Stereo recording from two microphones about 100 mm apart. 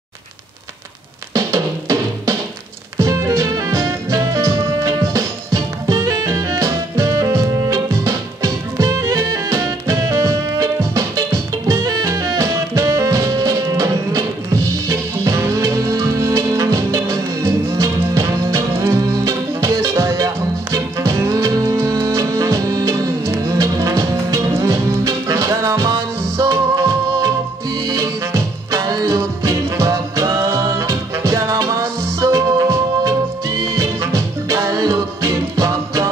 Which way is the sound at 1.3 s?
30° right (ahead or behind).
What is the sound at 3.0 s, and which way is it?
Music, 30° right (ahead or behind).